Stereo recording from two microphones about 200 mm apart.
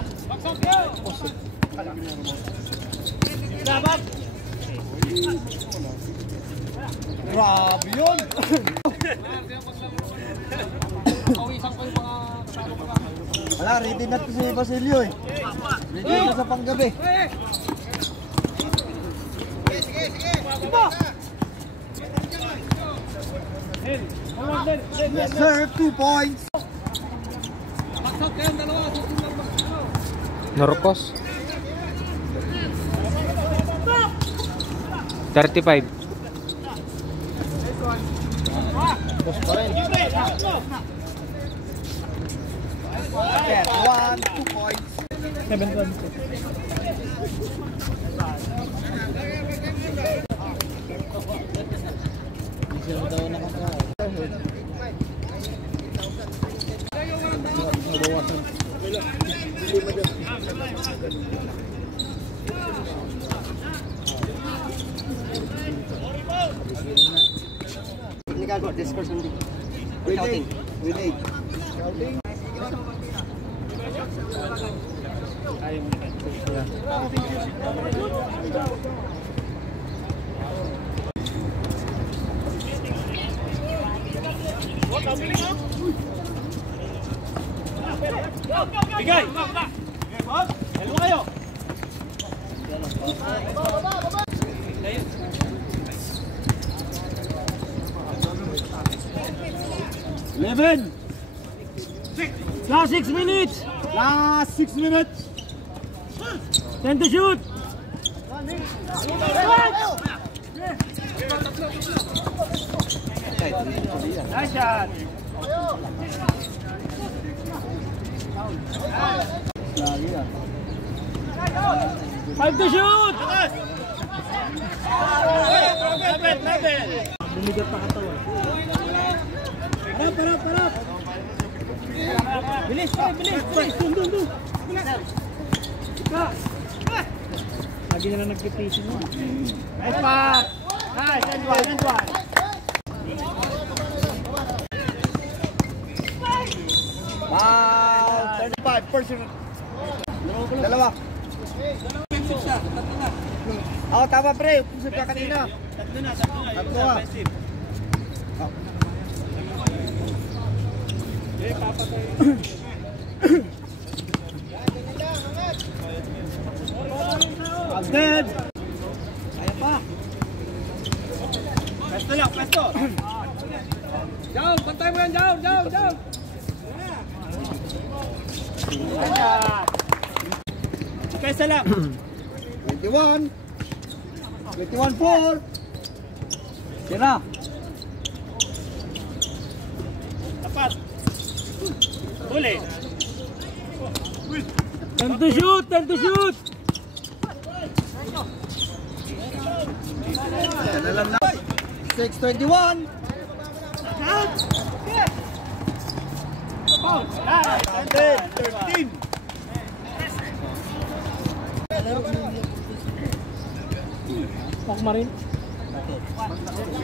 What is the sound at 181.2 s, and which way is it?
Speech, 45° right (ahead or behind).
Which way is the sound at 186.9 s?
5° left (ahead or behind).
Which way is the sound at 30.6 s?
20° left (ahead or behind).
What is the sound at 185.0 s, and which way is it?
Speech, 25° left (ahead or behind).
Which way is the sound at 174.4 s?
55° left (ahead or behind).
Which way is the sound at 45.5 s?
45° left (ahead or behind).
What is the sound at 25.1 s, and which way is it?
Speech, 15° left (ahead or behind).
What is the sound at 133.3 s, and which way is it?
Speech, 60° right (ahead or behind).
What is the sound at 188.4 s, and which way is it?
Basketball bounce, 5° left (ahead or behind).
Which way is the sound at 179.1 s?
25° right (ahead or behind).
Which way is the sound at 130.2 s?
45° left (ahead or behind).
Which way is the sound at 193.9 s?
Centre (ahead or behind).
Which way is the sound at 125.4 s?
30° right (ahead or behind).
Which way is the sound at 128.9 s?
35° left (ahead or behind).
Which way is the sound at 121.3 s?
15° left (ahead or behind).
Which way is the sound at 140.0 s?
25° right (ahead or behind).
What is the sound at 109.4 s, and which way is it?
Run, 35° right (ahead or behind).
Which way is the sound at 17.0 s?
55° left (ahead or behind).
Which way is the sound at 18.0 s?
15° right (ahead or behind).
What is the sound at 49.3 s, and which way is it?
Vehicle, 60° right (ahead or behind).